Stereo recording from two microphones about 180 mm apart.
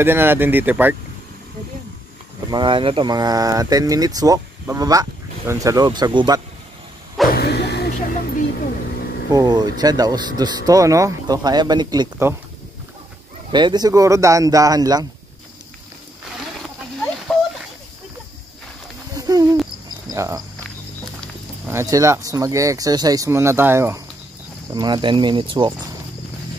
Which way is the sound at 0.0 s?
10° right (ahead or behind).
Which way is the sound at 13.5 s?
25° right (ahead or behind).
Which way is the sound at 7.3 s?
65° left (ahead or behind).